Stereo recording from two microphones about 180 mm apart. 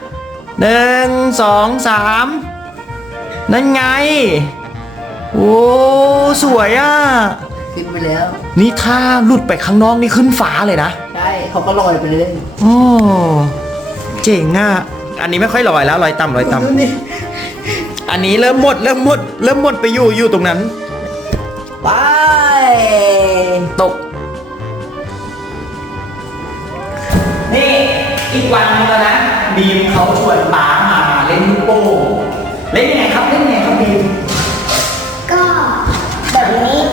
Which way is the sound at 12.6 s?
Centre (ahead or behind).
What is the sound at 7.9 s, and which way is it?
Speech, 25° left (ahead or behind).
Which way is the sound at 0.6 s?
Centre (ahead or behind).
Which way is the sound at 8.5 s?
Centre (ahead or behind).